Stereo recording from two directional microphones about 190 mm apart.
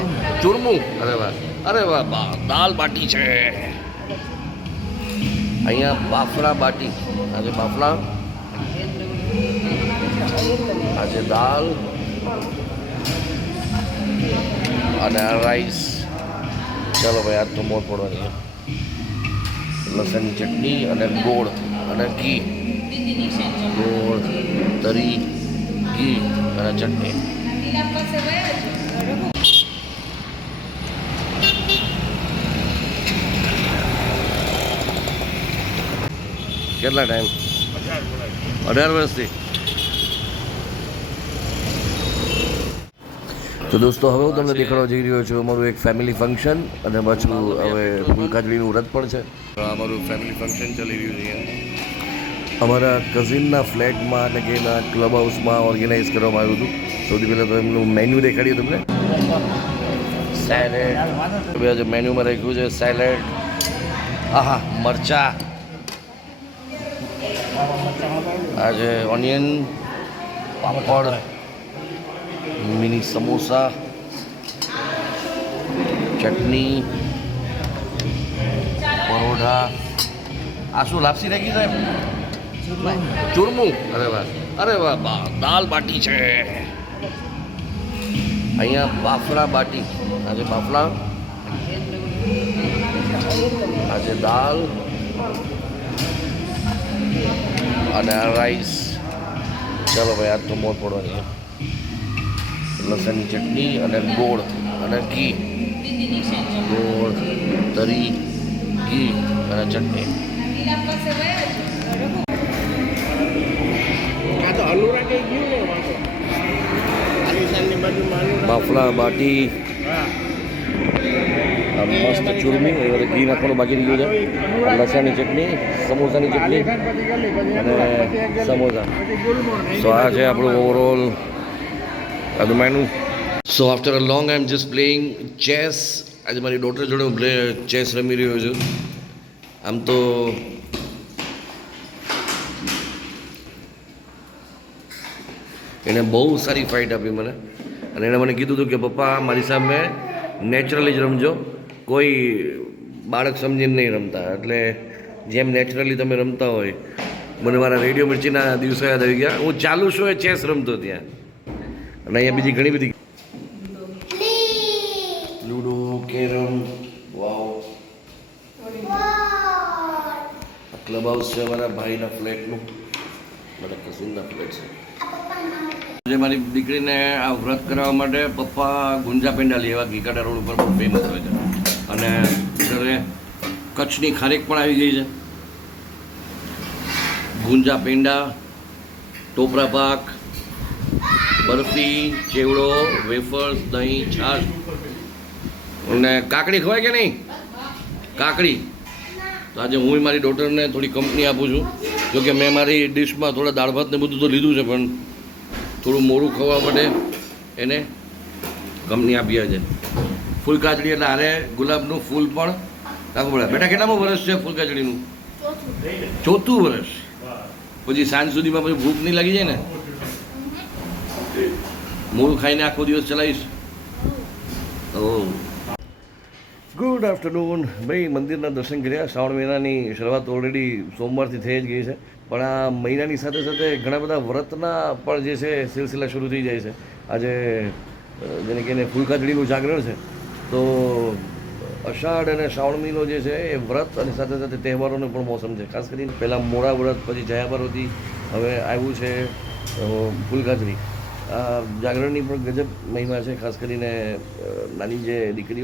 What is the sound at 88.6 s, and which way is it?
Speech, 10° left (ahead or behind).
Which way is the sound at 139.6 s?
5° left (ahead or behind).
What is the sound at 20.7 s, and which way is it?
Speech, 5° left (ahead or behind).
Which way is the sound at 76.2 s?
Centre (ahead or behind).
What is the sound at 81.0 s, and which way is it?
Speech, 10° left (ahead or behind).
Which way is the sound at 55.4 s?
30° left (ahead or behind).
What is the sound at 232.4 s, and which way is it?
A man's voice, 10° right (ahead or behind).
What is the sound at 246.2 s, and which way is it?
Speech, 10° right (ahead or behind).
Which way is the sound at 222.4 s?
5° left (ahead or behind).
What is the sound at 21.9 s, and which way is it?
Speech, centre (ahead or behind).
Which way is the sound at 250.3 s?
10° right (ahead or behind).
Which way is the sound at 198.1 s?
10° left (ahead or behind).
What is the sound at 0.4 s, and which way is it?
Speech, 5° left (ahead or behind).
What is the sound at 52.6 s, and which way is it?
Speech, 30° left (ahead or behind).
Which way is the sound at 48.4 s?
35° left (ahead or behind).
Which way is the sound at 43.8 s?
35° left (ahead or behind).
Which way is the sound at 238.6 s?
5° right (ahead or behind).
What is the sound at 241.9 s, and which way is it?
A man's voice, 5° right (ahead or behind).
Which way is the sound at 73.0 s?
5° left (ahead or behind).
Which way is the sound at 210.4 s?
10° left (ahead or behind).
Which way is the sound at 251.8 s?
5° right (ahead or behind).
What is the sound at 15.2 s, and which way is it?
Speech, centre (ahead or behind).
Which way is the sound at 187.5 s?
Centre (ahead or behind).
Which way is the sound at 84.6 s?
5° left (ahead or behind).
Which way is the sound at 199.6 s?
5° left (ahead or behind).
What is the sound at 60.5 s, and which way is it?
Speech, 5° left (ahead or behind).